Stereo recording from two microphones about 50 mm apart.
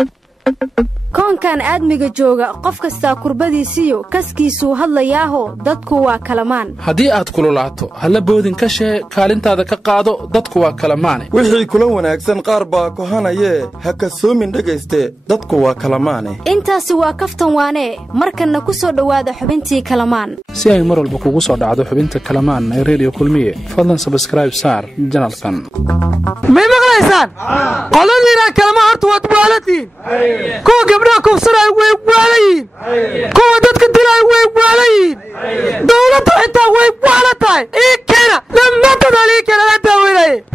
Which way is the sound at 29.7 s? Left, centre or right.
Centre.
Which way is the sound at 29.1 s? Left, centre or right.
Centre.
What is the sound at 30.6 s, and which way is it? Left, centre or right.
A man's voice, centre.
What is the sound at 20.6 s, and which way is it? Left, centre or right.
Speech, centre.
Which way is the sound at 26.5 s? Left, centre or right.
Centre.